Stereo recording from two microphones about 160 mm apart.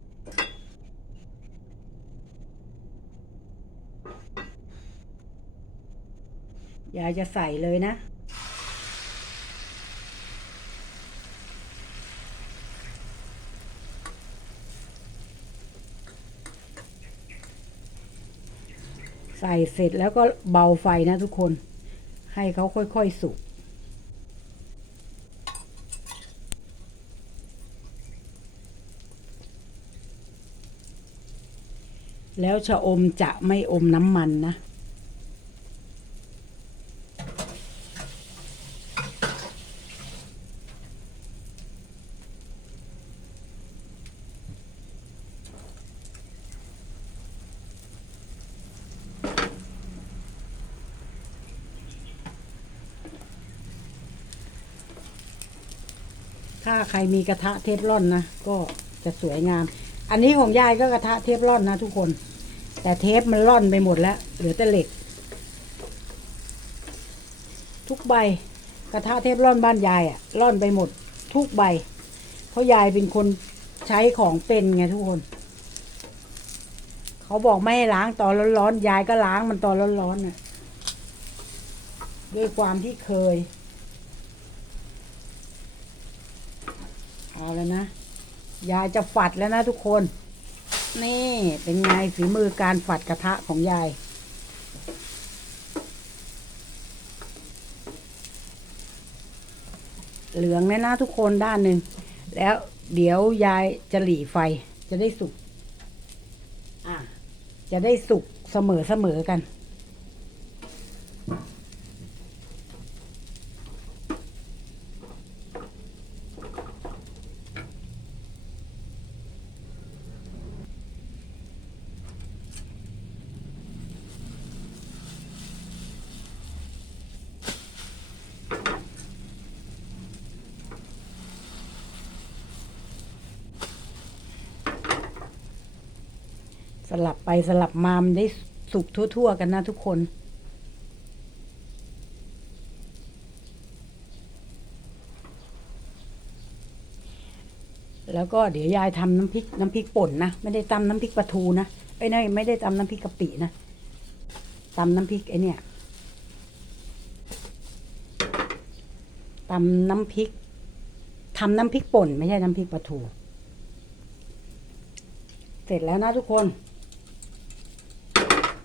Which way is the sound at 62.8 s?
25° left (ahead or behind).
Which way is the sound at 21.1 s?
55° left (ahead or behind).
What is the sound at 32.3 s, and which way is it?
Speech, 50° left (ahead or behind).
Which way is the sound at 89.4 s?
10° left (ahead or behind).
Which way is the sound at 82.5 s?
50° left (ahead or behind).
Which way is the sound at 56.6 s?
50° left (ahead or behind).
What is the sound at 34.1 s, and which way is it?
Speech, 30° left (ahead or behind).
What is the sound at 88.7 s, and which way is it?
Stir, 20° left (ahead or behind).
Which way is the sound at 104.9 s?
20° left (ahead or behind).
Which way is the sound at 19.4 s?
50° left (ahead or behind).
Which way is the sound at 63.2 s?
40° left (ahead or behind).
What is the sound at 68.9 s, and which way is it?
Speech, 35° left (ahead or behind).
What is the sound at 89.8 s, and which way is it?
Stir, 20° left (ahead or behind).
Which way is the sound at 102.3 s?
5° left (ahead or behind).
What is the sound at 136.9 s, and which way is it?
A woman's voice, 10° right (ahead or behind).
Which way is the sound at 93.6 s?
25° left (ahead or behind).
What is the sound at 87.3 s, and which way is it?
Speech, 45° left (ahead or behind).